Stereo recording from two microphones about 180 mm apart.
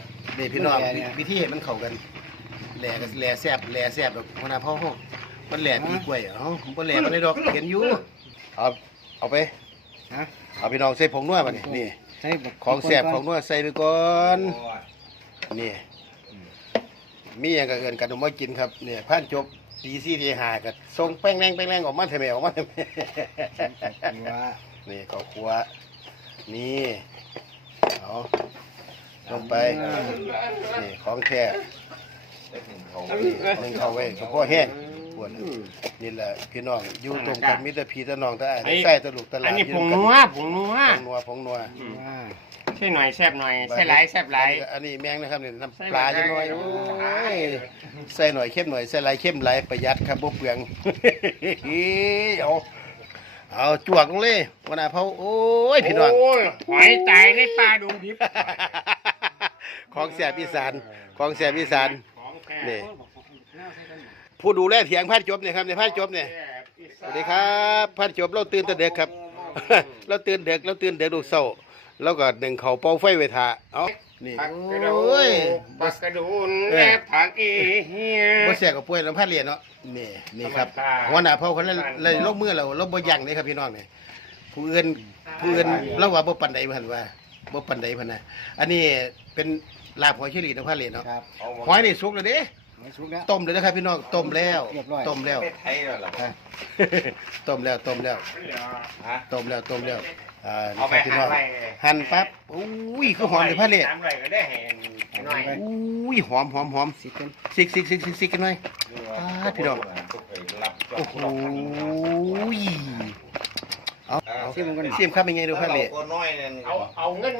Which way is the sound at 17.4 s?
10° left (ahead or behind).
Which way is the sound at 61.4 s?
Centre (ahead or behind).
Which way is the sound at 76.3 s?
50° right (ahead or behind).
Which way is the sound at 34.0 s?
10° left (ahead or behind).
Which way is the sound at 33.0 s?
60° right (ahead or behind).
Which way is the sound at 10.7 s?
10° left (ahead or behind).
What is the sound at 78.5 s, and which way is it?
Speech, 25° left (ahead or behind).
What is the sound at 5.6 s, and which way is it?
Speech, 30° left (ahead or behind).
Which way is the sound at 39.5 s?
40° right (ahead or behind).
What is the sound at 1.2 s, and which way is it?
Speech, 25° left (ahead or behind).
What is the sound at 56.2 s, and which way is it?
Speech, 45° right (ahead or behind).